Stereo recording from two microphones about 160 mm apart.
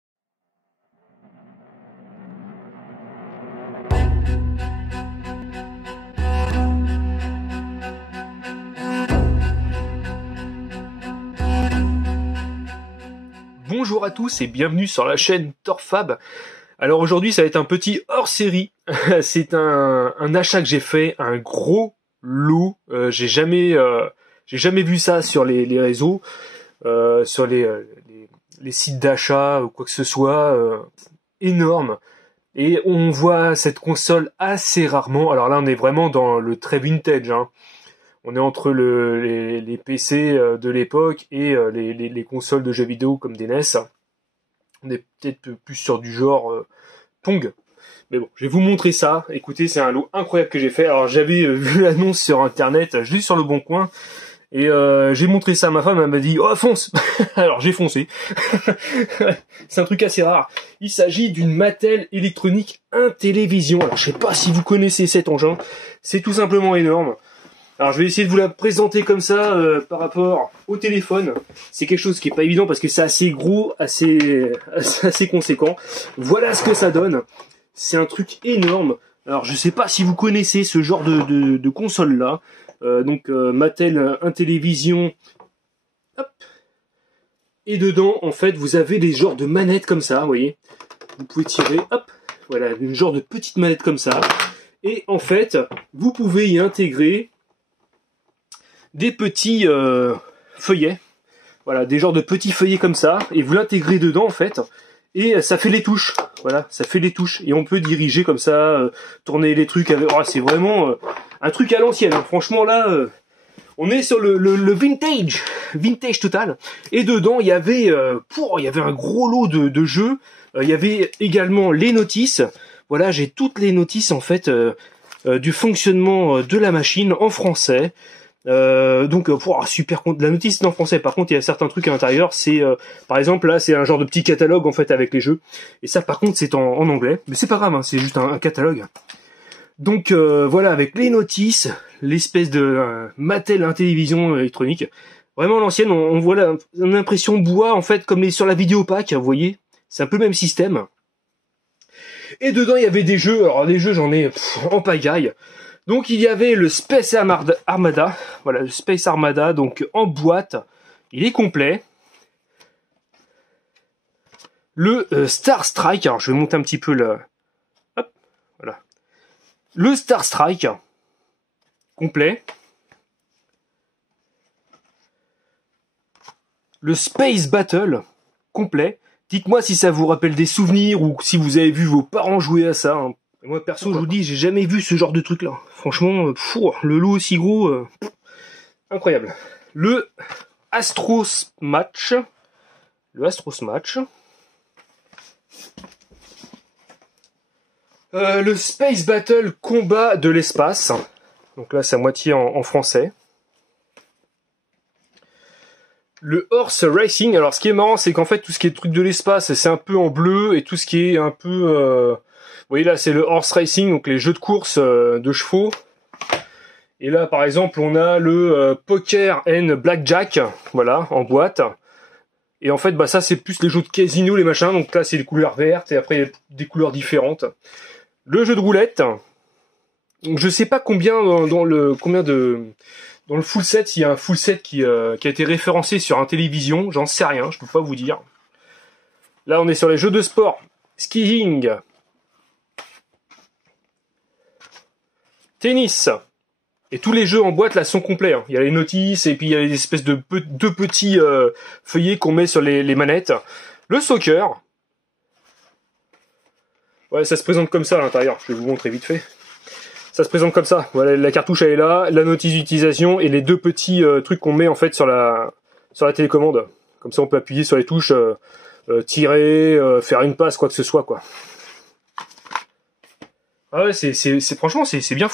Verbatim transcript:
Bonjour à tous et bienvenue sur la chaîne Torfab. Alors aujourd'hui ça va être un petit hors-série. C'est un, un achat que j'ai fait, un gros lot. Euh, j'ai jamais, euh, j'ai jamais vu ça sur les, les réseaux, euh, sur les, les, les sites d'achat ou quoi que ce soit. Euh, énorme. Et on voit cette console assez rarement. Alors là on est vraiment dans le très vintage. Hein. On est entre le, les, les P C de l'époque et les, les, les consoles de jeux vidéo comme des N E S. On est peut-être plus sur du genre euh, Pong. Mais bon, je vais vous montrer ça. Écoutez, c'est un lot incroyable que j'ai fait. Alors j'avais vu l'annonce sur internet, je l'ai sur le bon coin. Et euh, j'ai montré ça à ma femme, elle m'a dit « Oh, fonce !» Alors j'ai foncé. C'est un truc assez rare. Il s'agit d'une Mattel Electronic Intellivision. Alors je sais pas si vous connaissez cet engin. C'est tout simplement énorme. Alors je vais essayer de vous la présenter comme ça euh, par rapport au téléphone. C'est quelque chose qui est pas évident parce que c'est assez gros, assez, assez conséquent. Voilà ce que ça donne. C'est un truc énorme. Alors je sais pas si vous connaissez ce genre de, de, de console là. Euh, donc euh, Mattel Intellivision. Hop. Et dedans en fait vous avez des genres de manettes comme ça, vous voyez. Vous pouvez tirer, hop. Voilà, une genre de petite manette comme ça. Et en fait vous pouvez y intégrer des petits euh, feuillets, voilà, des genres de petits feuillets comme ça, et vous l'intégrez dedans en fait, et ça fait les touches, voilà, ça fait les touches, et on peut diriger comme ça, euh, tourner les trucs avec, oh, c'est vraiment euh, un truc à l'ancienne, hein. Franchement là, euh, on est sur le, le, le vintage, vintage total, et dedans il y avait, euh, pour, il y avait un gros lot de, de jeux, euh, il y avait également les notices, voilà, j'ai toutes les notices en fait, euh, euh, du fonctionnement de la machine en français. Euh, donc euh, pour, super compte la notice c'est en français, par contre il y a certains trucs à l'intérieur, c'est euh, par exemple là c'est un genre de petit catalogue en fait avec les jeux, et ça par contre c'est en, en anglais, mais c'est pas grave, hein, c'est juste un, un catalogue. Donc euh, voilà, avec les notices, l'espèce de euh, Mattel Intellivision électronique, vraiment l'ancienne, on, on voit là une impression bois en fait comme les sur la Vidéopack, vous voyez, c'est un peu le même système. Et dedans il y avait des jeux, alors des jeux j'en ai pff, en pagaille. Donc il y avait le Space Armada, voilà, le Space Armada, donc en boîte, il est complet. Le euh, Star Strike, alors je vais monter un petit peu le, hop, voilà, le Star Strike complet. Le Space Battle complet. Dites-moi si ça vous rappelle des souvenirs ou si vous avez vu vos parents jouer à ça. Hein. Moi perso je vous dis, j'ai jamais vu ce genre de truc là. Franchement, pff, le lot aussi gros, euh, incroyable. Le Astros Match, le Astros Match, euh, le Space Battle Combat de l'espace. Donc là c'est à moitié en, en français. Le Horse Racing. Alors ce qui est marrant c'est qu'en fait tout ce qui est truc de l'espace c'est un peu en bleu, et tout ce qui est un peu euh, vous voyez là c'est le Horse Racing, donc les jeux de course euh, de chevaux. Et là par exemple on a le euh, Poker and Blackjack, voilà, en boîte. Et en fait bah ça c'est plus les jeux de casino, les machins, donc là c'est les couleurs vertes et après il y a des couleurs différentes. Le jeu de roulette. Donc je sais pas combien dans, dans le combien de dans le full set, s'il y a un full set qui, euh, qui a été référencé sur Intellivision, j'en sais rien, je peux pas vous dire. Là on est sur les jeux de sport. Skiing. Tennis. Et tous les jeux en boîte là sont complets. Hein. Il y a les notices et puis il y a des espèces de, pe de petits euh, feuillets qu'on met sur les, les manettes. Le soccer. Ouais, ça se présente comme ça à l'intérieur. Je vais vous montrer vite fait. Ça se présente comme ça. Voilà, la cartouche elle est là, la notice d'utilisation et les deux petits euh, trucs qu'on met en fait sur la sur la télécommande. Comme ça on peut appuyer sur les touches, euh, euh, tirer, euh, faire une passe, quoi que ce soit quoi. Ah ouais, c'est c'est franchement c'est c'est bien.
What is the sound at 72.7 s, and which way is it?
Speech, 20° right (ahead or behind).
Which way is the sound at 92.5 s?
25° right (ahead or behind).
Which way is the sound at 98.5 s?
Centre (ahead or behind).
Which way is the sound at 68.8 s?
20° left (ahead or behind).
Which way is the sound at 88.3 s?
35° right (ahead or behind).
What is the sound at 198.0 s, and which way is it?
Speech, centre (ahead or behind).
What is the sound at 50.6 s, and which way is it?
Speech, 20° right (ahead or behind).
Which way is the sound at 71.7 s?
20° right (ahead or behind).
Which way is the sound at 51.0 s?
30° right (ahead or behind).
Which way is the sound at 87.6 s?
25° right (ahead or behind).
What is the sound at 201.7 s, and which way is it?
Speech, 5° right (ahead or behind).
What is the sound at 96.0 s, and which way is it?
Speech, 25° right (ahead or behind).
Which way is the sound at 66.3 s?
Centre (ahead or behind).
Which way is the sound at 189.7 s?
Centre (ahead or behind).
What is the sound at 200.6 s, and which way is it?
Speech, 20° right (ahead or behind).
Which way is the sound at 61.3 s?
40° right (ahead or behind).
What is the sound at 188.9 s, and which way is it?
Speech, 20° left (ahead or behind).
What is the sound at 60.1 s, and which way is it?
Speech, 55° right (ahead or behind).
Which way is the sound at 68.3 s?
10° left (ahead or behind).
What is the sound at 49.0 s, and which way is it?
Speech, 25° right (ahead or behind).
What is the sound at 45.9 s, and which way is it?
Speech, 20° right (ahead or behind).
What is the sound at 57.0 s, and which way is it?
Speech, 35° right (ahead or behind).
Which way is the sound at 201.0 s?
15° right (ahead or behind).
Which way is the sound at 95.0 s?
40° right (ahead or behind).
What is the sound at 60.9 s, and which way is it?
Speech, 30° right (ahead or behind).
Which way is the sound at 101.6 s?
20° right (ahead or behind).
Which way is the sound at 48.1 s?
45° right (ahead or behind).